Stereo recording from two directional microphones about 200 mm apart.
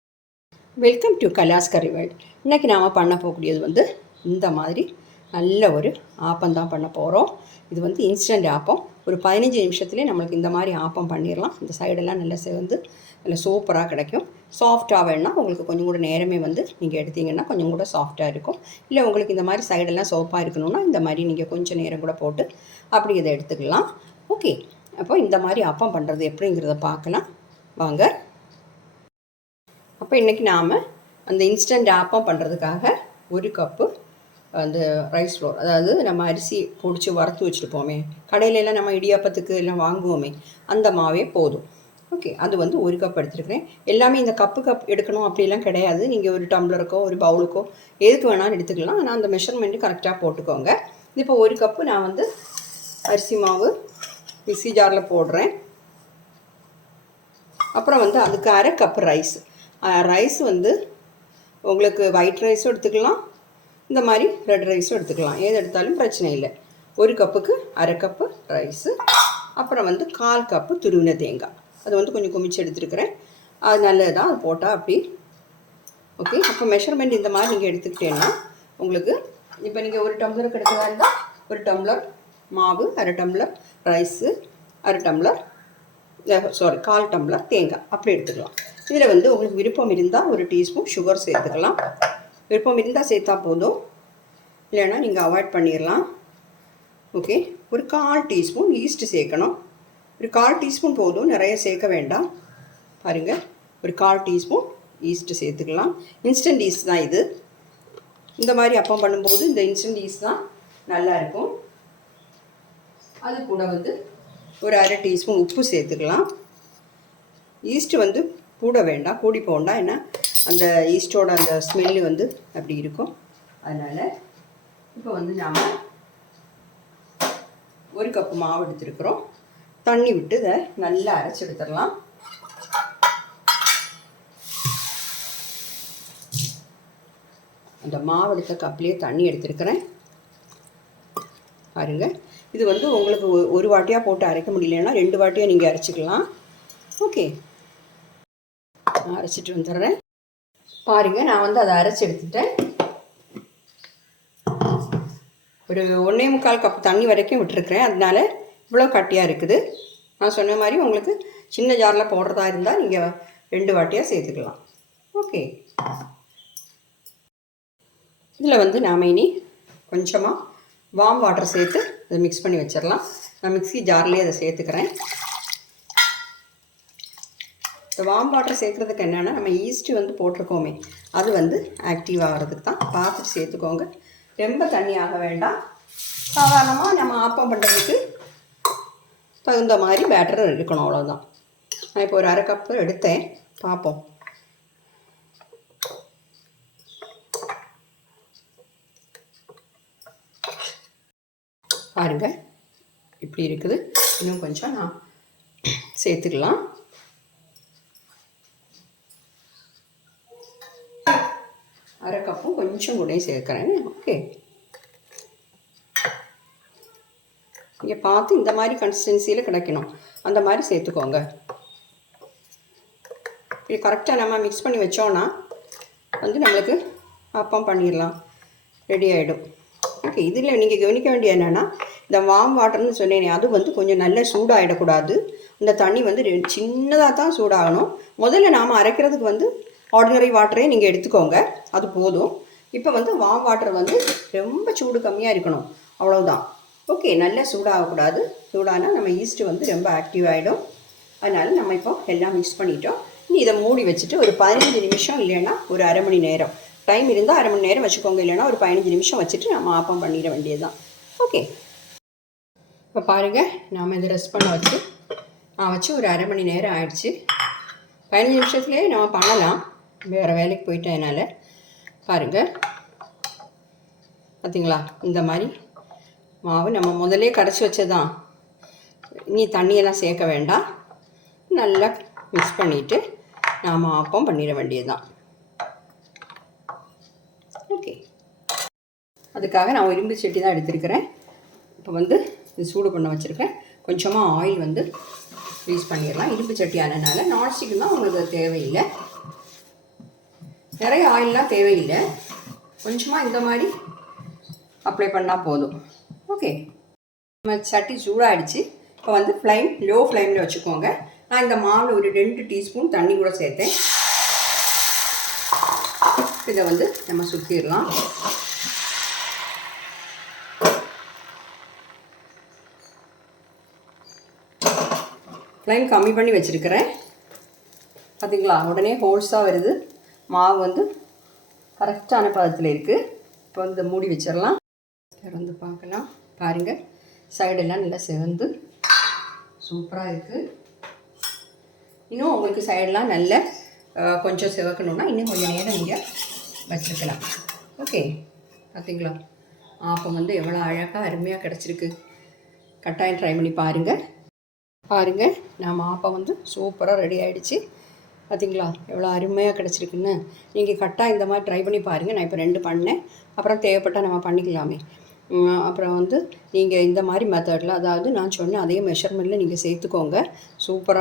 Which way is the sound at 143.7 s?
40° left (ahead or behind).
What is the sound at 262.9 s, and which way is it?
A woman's voice, 35° left (ahead or behind).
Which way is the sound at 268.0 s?
40° left (ahead or behind).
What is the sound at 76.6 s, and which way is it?
A woman's voice, 40° left (ahead or behind).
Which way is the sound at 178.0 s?
40° left (ahead or behind).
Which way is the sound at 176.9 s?
35° left (ahead or behind).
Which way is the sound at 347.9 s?
45° right (ahead or behind).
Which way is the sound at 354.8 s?
35° left (ahead or behind).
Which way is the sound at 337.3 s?
30° right (ahead or behind).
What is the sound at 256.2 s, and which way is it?
A woman's voice, 40° left (ahead or behind).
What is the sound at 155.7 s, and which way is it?
Speech, 40° left (ahead or behind).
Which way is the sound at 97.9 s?
45° left (ahead or behind).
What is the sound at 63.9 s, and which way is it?
A woman's voice, 40° left (ahead or behind).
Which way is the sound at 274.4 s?
40° left (ahead or behind).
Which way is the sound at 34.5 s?
40° left (ahead or behind).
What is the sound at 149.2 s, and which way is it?
Speech, 45° left (ahead or behind).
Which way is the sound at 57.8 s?
35° left (ahead or behind).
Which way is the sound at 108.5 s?
45° left (ahead or behind).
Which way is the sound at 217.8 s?
45° left (ahead or behind).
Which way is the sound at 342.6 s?
35° right (ahead or behind).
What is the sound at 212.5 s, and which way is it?
A woman's voice, 40° left (ahead or behind).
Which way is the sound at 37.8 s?
40° left (ahead or behind).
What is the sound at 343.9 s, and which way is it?
Speech, 55° right (ahead or behind).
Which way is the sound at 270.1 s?
40° left (ahead or behind).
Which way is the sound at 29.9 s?
40° left (ahead or behind).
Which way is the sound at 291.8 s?
30° right (ahead or behind).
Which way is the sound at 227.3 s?
45° left (ahead or behind).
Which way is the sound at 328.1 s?
15° right (ahead or behind).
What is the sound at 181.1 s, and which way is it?
Speech, 45° left (ahead or behind).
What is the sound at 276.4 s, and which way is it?
A woman's voice, 45° left (ahead or behind).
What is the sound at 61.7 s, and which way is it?
A woman's voice, 40° left (ahead or behind).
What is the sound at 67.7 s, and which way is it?
A woman's voice, 40° left (ahead or behind).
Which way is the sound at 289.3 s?
15° left (ahead or behind).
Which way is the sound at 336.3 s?
45° right (ahead or behind).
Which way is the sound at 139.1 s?
45° left (ahead or behind).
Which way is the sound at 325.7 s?
45° right (ahead or behind).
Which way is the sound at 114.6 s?
40° left (ahead or behind).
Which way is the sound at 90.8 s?
45° left (ahead or behind).